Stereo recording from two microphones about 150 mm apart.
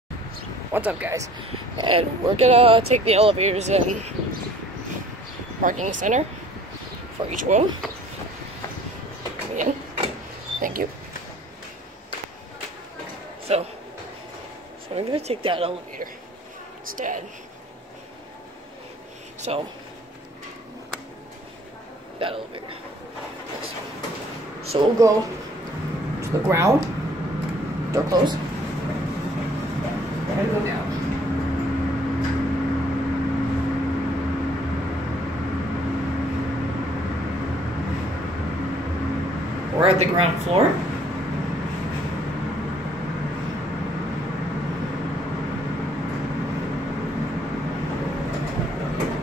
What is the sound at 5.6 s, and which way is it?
Speech, 60° right (ahead or behind).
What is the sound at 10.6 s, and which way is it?
Speech, 75° right (ahead or behind).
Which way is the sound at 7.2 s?
50° right (ahead or behind).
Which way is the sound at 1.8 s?
35° right (ahead or behind).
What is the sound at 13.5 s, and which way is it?
Speech, 45° right (ahead or behind).